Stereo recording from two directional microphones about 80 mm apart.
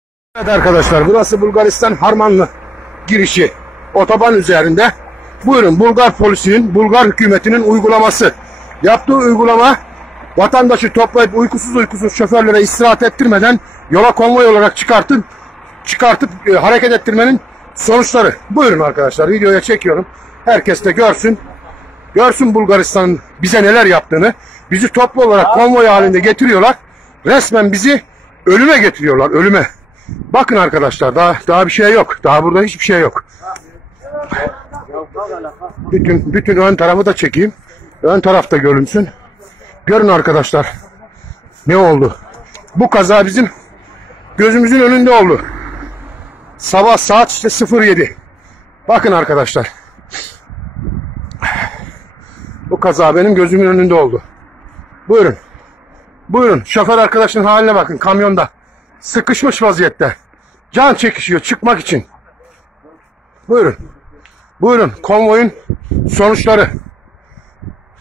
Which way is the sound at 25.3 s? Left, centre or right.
Centre.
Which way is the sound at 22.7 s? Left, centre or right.
Centre.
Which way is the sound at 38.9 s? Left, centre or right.
Left.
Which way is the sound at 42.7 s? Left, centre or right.
Centre.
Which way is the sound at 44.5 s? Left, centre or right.
Left.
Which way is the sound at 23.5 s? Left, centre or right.
Centre.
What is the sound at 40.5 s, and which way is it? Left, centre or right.
Speech, centre.